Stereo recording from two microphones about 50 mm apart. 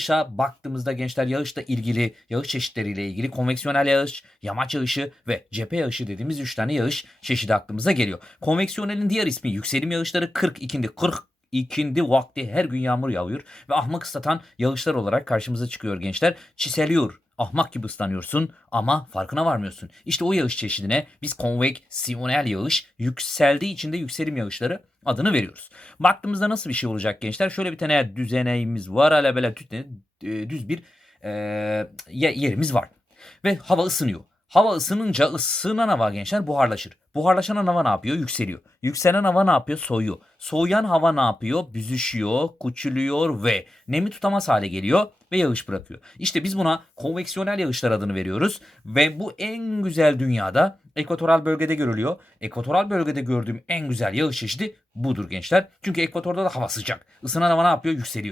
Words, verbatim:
Yağışa baktığımızda gençler yağışla ilgili, yağış çeşitleriyle ilgili konveksiyonel yağış, yamaç yağışı ve cephe yağışı dediğimiz üç tane yağış çeşidi aklımıza geliyor. Konveksiyonelin diğer ismi yükselim yağışları. kırk ikindi kırk ikindi vakti her gün yağmur yağıyor ve ahmak ıslatan yağışlar olarak karşımıza çıkıyor gençler. Çiseliyor. Ahmak gibi ıslanıyorsun ama farkına varmıyorsun. İşte o yağış çeşidine biz konveksiyonel yağış, yükseldiği için de yükselim yağışları adını veriyoruz. Baktığımızda nasıl bir şey olacak gençler? Şöyle bir tane düzeneğimiz var. Hala böyle düz bir e, yerimiz var. Ve hava ısınıyor. Hava ısınınca ısınan hava gençler buharlaşır. Buharlaşan hava ne yapıyor? Yükseliyor. Yükselen hava ne yapıyor? Soğuyor. Soğuyan hava ne yapıyor? Büzüşüyor, küçülüyor ve nemi tutamaz hale geliyor ve yağış bırakıyor. İşte biz buna konveksiyonel yağışlar adını veriyoruz ve bu en güzel dünyada ekvatoral bölgede görülüyor. Ekvatoral bölgede gördüğüm en güzel yağış çeşidi budur gençler. Çünkü ekvatorda da hava sıcak. Isınan hava ne yapıyor? Yükseliyor.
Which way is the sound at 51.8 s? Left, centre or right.
Right.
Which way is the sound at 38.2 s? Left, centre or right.
Left.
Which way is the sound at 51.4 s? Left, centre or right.
Right.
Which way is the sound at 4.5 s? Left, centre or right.
Centre.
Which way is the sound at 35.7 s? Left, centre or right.
Centre.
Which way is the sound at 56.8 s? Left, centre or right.
Centre.